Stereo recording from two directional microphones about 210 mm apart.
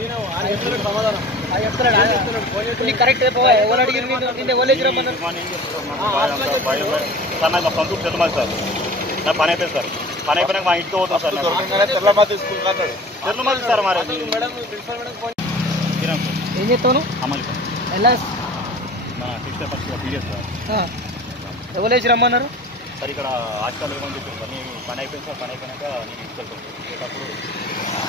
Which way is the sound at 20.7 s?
50° right (ahead or behind).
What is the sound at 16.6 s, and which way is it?
Speech, 45° right (ahead or behind).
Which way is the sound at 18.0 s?
50° right (ahead or behind).